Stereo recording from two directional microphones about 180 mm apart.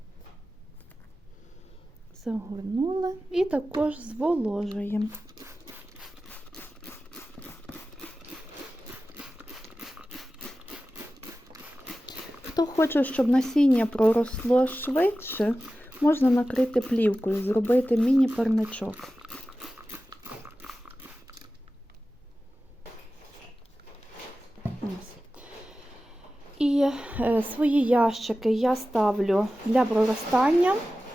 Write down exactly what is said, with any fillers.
Загорнули і також зволожуємо. Хто хоче, щоб насіння проросло швидше, можна накрити плівкою, зробити міні-парничок. І е, свої ящики я ставлю для проростання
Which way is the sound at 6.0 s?
Centre (ahead or behind).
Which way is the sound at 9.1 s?
5° right (ahead or behind).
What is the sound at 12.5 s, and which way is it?
Speech, 20° left (ahead or behind).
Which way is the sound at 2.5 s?
25° right (ahead or behind).